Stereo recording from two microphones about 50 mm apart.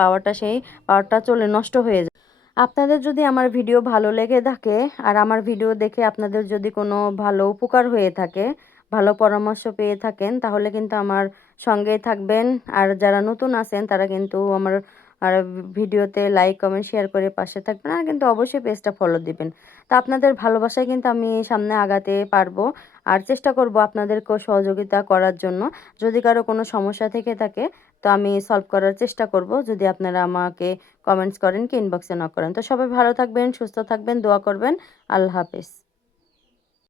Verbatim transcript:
পাওয়ারটা সেই পাওয়ারটা চলে নষ্ট হয়ে যায়। আপনাদের যদি আমার ভিডিও ভালো লেগে থাকে আর আমার ভিডিও দেখে আপনাদের যদি কোনো ভালো উপকার হয়ে থাকে, ভালো পরামর্শ পেয়ে থাকেন, তাহলে কিন্তু আমার সঙ্গেই থাকবেন। আর যারা নতুন আছেন তারা কিন্তু আমার আর ভিডিওতে লাইক কমেন্ট শেয়ার করে পাশে থাকবেন, আর কিন্তু অবশ্যই পেজটা ফলো দিবেন। তা আপনাদের ভালোবাসায় কিন্তু আমি সামনে আগাতে পারবো, আর চেষ্টা করব আপনাদেরকেও সহযোগিতা করার জন্য। যদি কারো কোনো সমস্যা থেকে থাকে তো আমি সলভ করার চেষ্টা করব, যদি আপনারা আমাকে কমেন্টস করেন কি ইনবক্সে না করেন। তো সবাই ভালো থাকবেন, সুস্থ থাকবেন, দোয়া করবেন। আল্লাহ হাফেজ।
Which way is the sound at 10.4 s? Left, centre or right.
Left.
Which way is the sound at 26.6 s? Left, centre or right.
Left.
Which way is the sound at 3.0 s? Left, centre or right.
Left.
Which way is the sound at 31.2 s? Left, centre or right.
Left.